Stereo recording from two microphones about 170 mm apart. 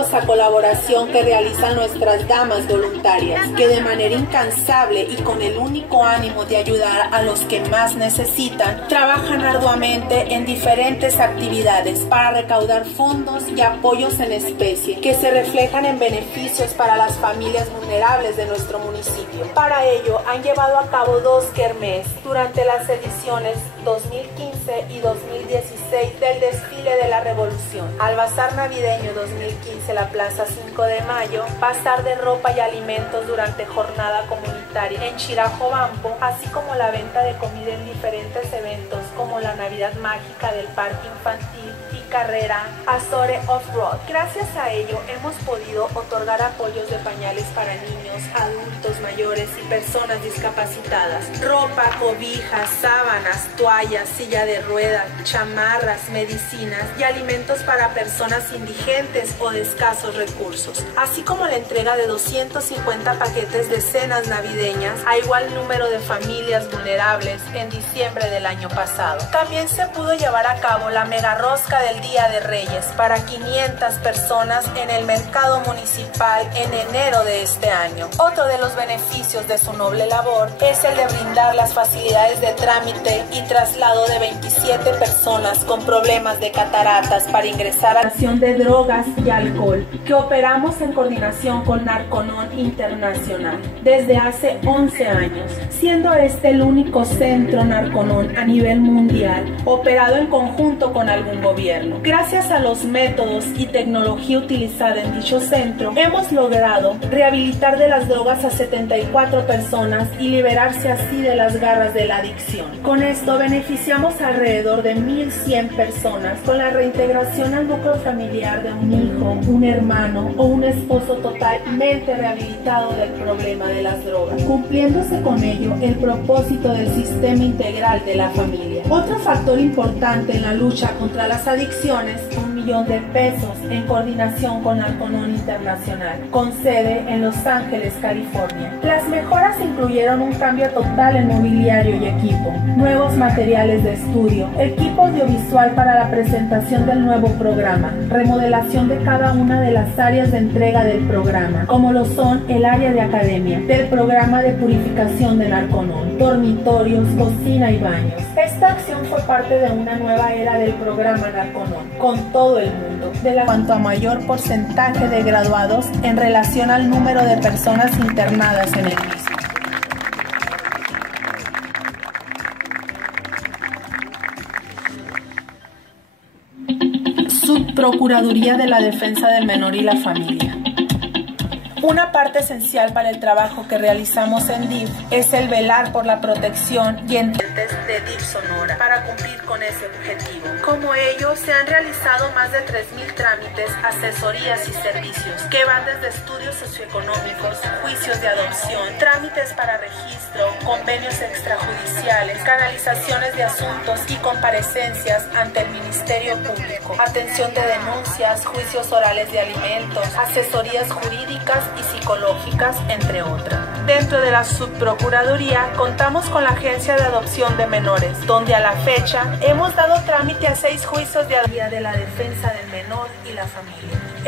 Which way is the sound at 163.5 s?
40° right (ahead or behind).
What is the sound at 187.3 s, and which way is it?
Music, 65° right (ahead or behind).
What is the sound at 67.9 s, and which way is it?
Speech, 5° right (ahead or behind).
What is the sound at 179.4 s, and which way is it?
Speech, 50° right (ahead or behind).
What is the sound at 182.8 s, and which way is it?
A woman's voice, 30° right (ahead or behind).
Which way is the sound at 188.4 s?
60° right (ahead or behind).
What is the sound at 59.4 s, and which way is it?
A woman's voice, 45° left (ahead or behind).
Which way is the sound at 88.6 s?
30° right (ahead or behind).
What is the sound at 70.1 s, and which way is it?
Music, 5° left (ahead or behind).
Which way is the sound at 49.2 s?
60° left (ahead or behind).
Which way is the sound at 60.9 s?
30° left (ahead or behind).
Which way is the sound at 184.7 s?
75° right (ahead or behind).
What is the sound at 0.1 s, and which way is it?
A woman's voice, 50° left (ahead or behind).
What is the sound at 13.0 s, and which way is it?
A woman's voice, 65° left (ahead or behind).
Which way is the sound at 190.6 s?
60° right (ahead or behind).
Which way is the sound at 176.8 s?
55° right (ahead or behind).